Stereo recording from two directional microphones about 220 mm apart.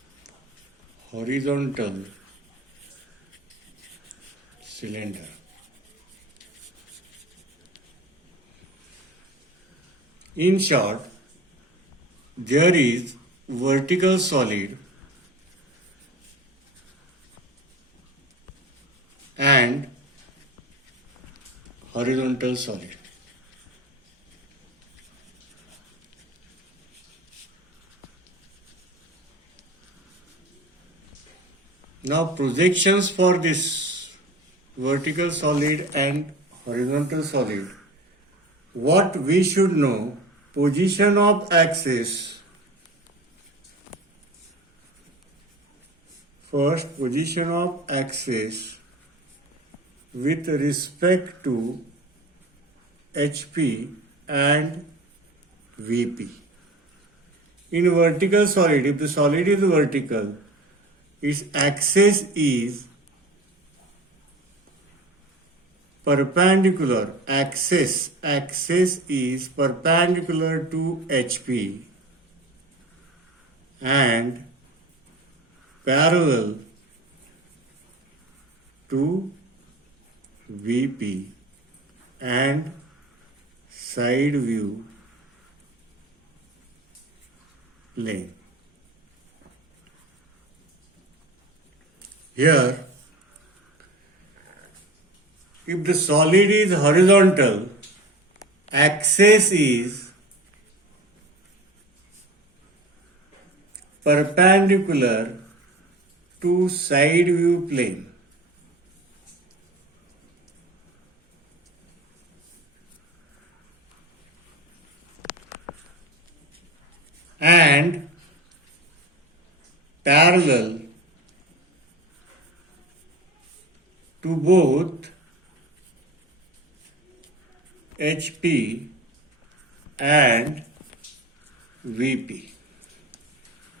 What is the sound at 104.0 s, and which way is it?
Speech, 45° right (ahead or behind).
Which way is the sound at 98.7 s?
50° right (ahead or behind).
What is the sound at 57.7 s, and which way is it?
A man's voice, 40° right (ahead or behind).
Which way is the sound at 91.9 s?
40° right (ahead or behind).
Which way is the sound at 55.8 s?
45° right (ahead or behind).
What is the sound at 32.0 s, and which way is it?
Speech, 55° right (ahead or behind).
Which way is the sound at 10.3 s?
45° right (ahead or behind).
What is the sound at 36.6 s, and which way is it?
Speech, 45° right (ahead or behind).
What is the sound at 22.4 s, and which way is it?
A man's voice, 40° right (ahead or behind).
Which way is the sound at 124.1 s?
50° right (ahead or behind).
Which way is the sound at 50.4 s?
45° right (ahead or behind).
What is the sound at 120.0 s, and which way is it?
A man's voice, 50° right (ahead or behind).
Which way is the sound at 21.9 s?
35° right (ahead or behind).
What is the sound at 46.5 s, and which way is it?
Speech, 45° right (ahead or behind).